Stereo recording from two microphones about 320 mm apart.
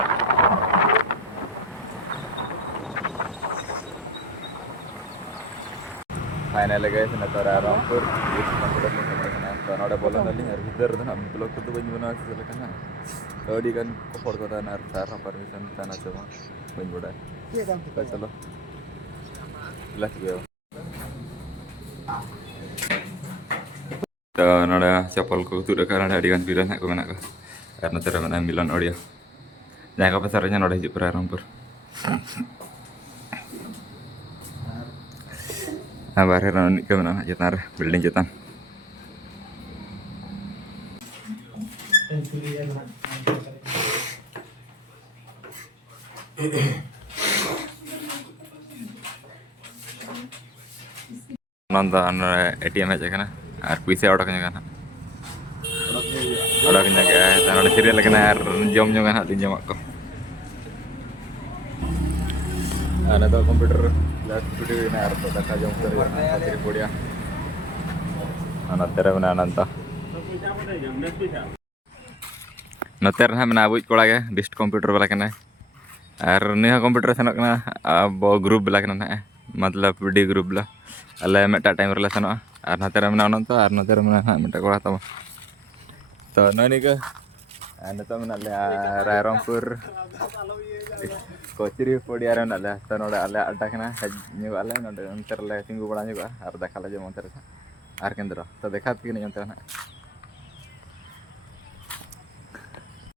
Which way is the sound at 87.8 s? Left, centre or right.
Centre.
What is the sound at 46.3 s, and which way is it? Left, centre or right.
Speech, right.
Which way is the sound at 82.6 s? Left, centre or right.
Centre.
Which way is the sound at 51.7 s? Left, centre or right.
Centre.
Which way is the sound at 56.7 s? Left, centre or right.
Centre.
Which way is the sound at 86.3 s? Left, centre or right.
Right.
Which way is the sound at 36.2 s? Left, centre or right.
Centre.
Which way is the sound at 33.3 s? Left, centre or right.
Centre.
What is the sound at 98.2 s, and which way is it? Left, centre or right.
Speech, centre.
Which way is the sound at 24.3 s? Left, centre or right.
Centre.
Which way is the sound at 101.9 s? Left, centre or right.
Centre.